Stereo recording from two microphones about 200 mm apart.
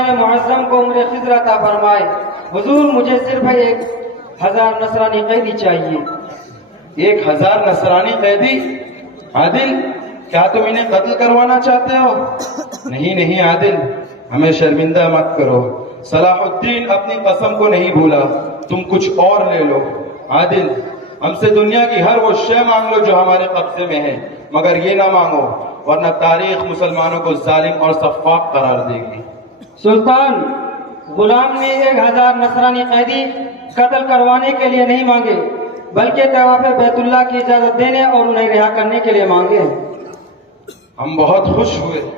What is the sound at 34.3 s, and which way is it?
A man's voice, 30° left (ahead or behind).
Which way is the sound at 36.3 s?
30° left (ahead or behind).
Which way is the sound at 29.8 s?
30° left (ahead or behind).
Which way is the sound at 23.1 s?
25° left (ahead or behind).